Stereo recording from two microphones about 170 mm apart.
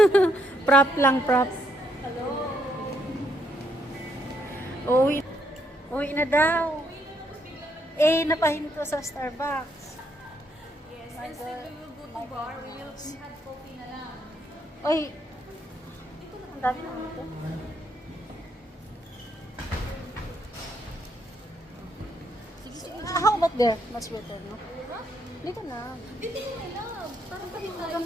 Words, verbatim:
Prop lang, prop. Hello. Uwi. Uwi na daw. Eh, napahinto sa Starbucks. Yes, instead we will go to bar, we will have coffee na lang. Oy. Dito na ang dami naman ito. Sige, sige. How about there? Much better, no? Dito na. Dito na, love. Parang tayo.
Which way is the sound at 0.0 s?
5° left (ahead or behind).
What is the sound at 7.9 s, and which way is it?
A woman's voice, 15° left (ahead or behind).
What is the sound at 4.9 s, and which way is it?
A woman's voice, 15° left (ahead or behind).